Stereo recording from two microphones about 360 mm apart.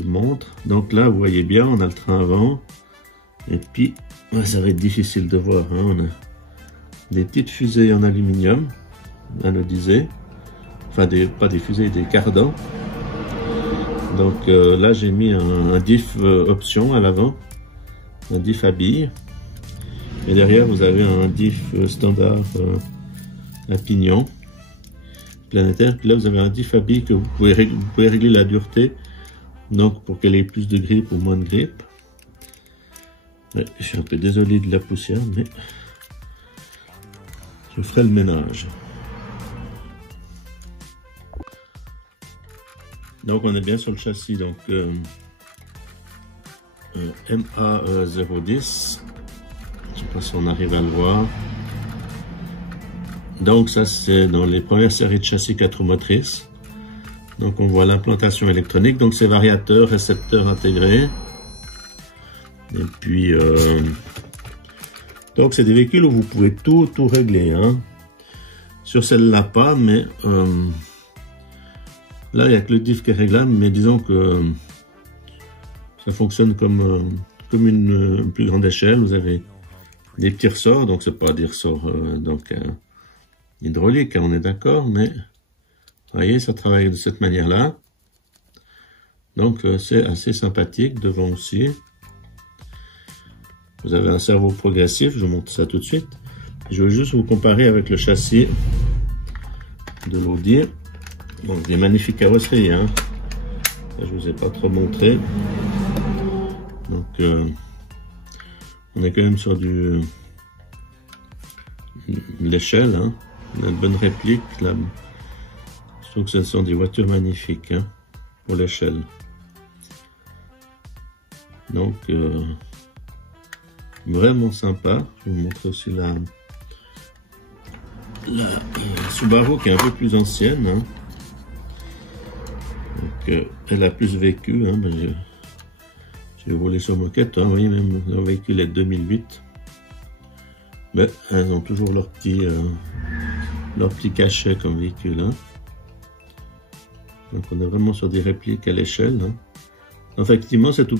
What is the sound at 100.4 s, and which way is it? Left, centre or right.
Speech, left.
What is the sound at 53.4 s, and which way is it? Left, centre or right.
Speech, centre.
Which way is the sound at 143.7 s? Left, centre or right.
Centre.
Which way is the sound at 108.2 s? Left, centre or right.
Centre.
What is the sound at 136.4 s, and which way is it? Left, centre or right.
Speech, centre.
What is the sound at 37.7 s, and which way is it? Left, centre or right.
Speech, centre.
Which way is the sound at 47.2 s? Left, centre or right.
Left.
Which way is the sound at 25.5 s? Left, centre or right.
Centre.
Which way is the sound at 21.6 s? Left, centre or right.
Centre.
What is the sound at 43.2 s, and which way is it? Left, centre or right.
Speech, left.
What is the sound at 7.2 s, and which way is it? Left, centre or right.
Speech, centre.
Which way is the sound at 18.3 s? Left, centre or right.
Centre.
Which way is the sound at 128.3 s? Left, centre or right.
Left.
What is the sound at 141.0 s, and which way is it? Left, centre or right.
Speech, centre.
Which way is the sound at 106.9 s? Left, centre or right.
Left.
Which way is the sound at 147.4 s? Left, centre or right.
Centre.